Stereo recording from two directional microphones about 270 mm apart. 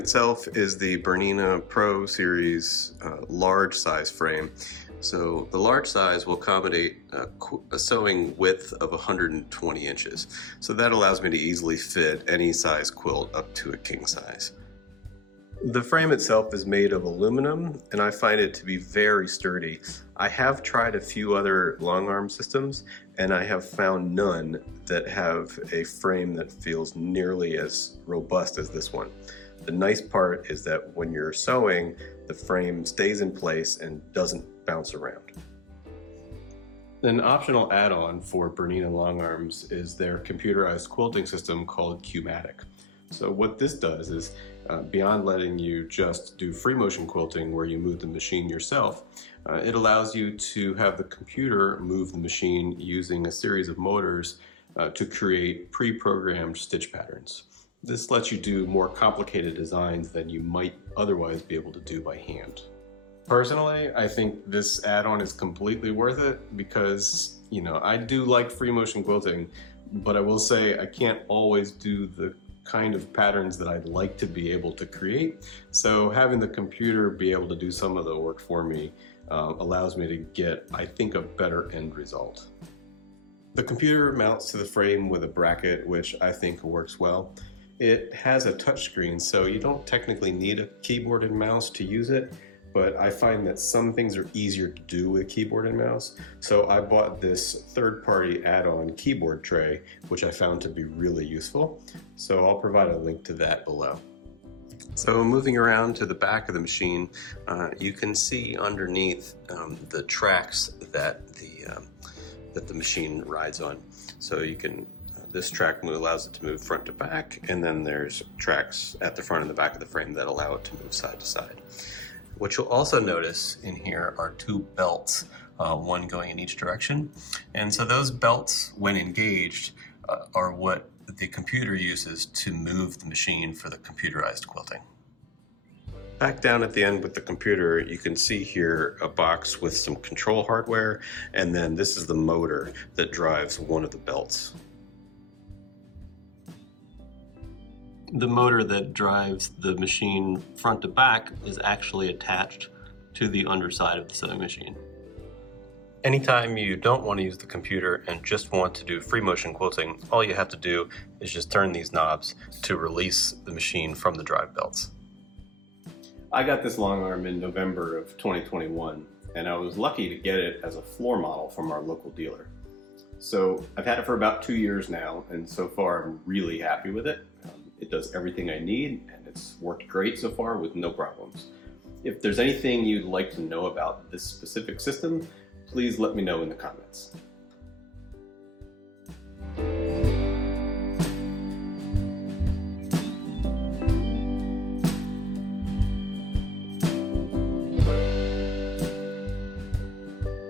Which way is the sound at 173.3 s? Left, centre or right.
Centre.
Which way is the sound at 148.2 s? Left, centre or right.
Centre.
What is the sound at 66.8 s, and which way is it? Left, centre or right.
Speech, left.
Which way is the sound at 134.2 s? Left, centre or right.
Centre.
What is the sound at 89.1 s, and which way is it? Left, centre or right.
Speech, left.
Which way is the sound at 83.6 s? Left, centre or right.
Left.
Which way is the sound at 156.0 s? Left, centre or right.
Centre.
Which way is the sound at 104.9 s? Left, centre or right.
Centre.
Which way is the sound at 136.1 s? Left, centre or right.
Centre.